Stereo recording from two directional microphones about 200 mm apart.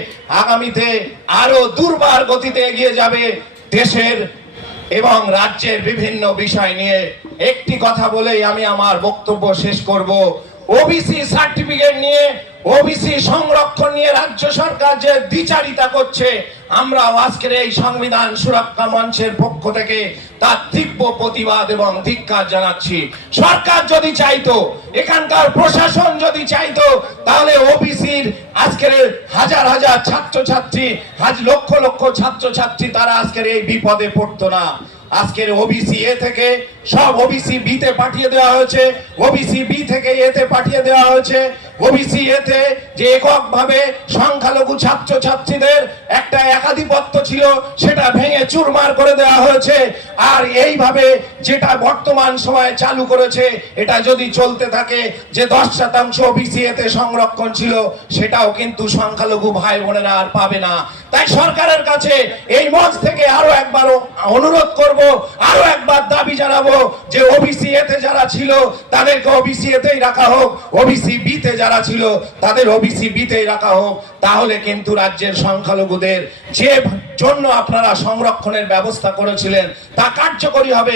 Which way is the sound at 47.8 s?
35° right (ahead or behind).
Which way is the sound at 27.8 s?
35° right (ahead or behind).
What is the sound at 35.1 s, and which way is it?
Speech, 40° right (ahead or behind).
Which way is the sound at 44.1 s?
40° right (ahead or behind).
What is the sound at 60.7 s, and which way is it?
A man's voice, 35° right (ahead or behind).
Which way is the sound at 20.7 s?
35° right (ahead or behind).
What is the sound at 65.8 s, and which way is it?
A man's voice, 35° right (ahead or behind).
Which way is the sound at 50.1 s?
35° right (ahead or behind).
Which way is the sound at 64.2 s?
35° right (ahead or behind).